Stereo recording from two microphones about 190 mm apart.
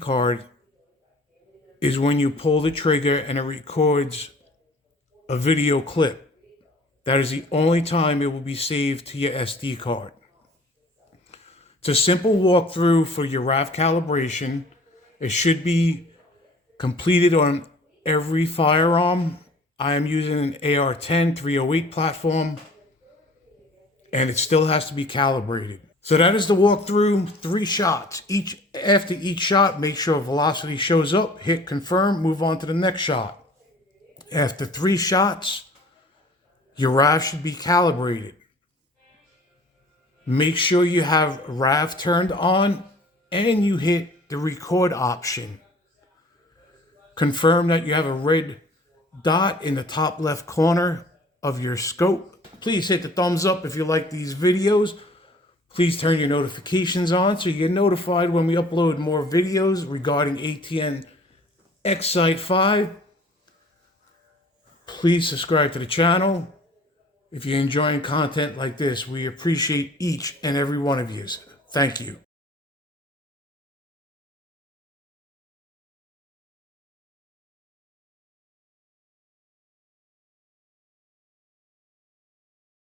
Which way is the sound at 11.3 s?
35° left (ahead or behind).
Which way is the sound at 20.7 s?
30° left (ahead or behind).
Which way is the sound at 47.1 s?
25° left (ahead or behind).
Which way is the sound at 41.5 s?
20° left (ahead or behind).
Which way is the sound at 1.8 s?
30° left (ahead or behind).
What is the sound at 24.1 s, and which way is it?
Speech, 35° left (ahead or behind).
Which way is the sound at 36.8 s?
20° left (ahead or behind).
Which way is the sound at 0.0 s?
30° left (ahead or behind).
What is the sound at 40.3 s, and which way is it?
Speech, 25° left (ahead or behind).